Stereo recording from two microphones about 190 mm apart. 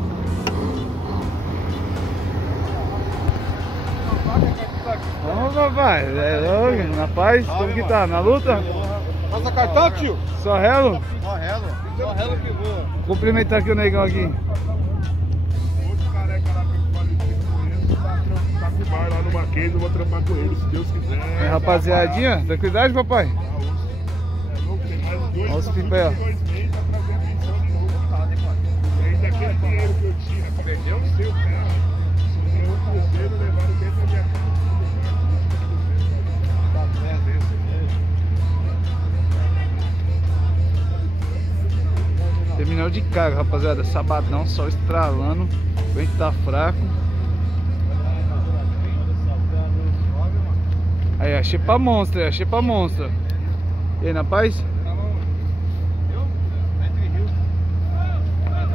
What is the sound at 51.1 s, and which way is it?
Speech, 10° right (ahead or behind).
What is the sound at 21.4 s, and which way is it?
Speech, 15° right (ahead or behind).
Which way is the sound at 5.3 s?
20° right (ahead or behind).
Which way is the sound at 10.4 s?
15° right (ahead or behind).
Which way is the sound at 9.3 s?
35° right (ahead or behind).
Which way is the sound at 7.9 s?
10° right (ahead or behind).